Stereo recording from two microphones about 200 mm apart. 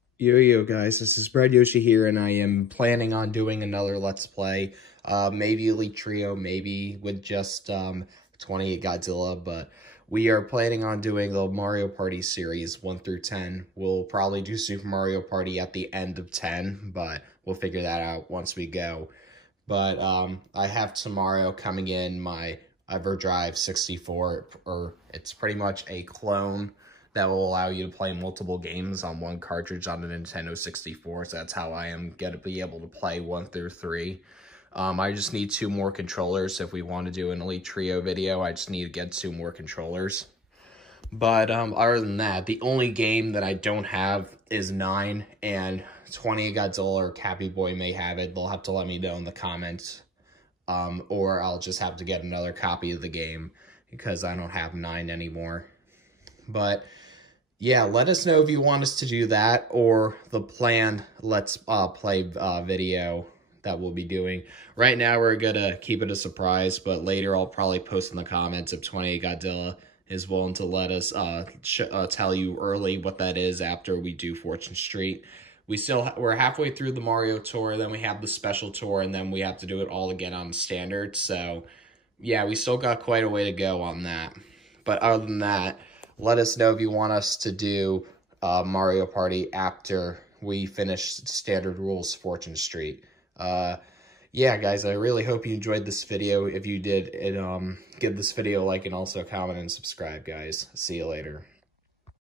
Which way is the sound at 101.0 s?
10° right (ahead or behind).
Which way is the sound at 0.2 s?
10° right (ahead or behind).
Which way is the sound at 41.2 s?
Centre (ahead or behind).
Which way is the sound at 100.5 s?
10° left (ahead or behind).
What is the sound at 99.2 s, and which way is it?
Speech, 15° right (ahead or behind).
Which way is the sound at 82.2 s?
5° right (ahead or behind).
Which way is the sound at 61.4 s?
15° right (ahead or behind).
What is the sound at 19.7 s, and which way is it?
Speech, 20° right (ahead or behind).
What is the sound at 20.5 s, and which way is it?
Speech, 20° right (ahead or behind).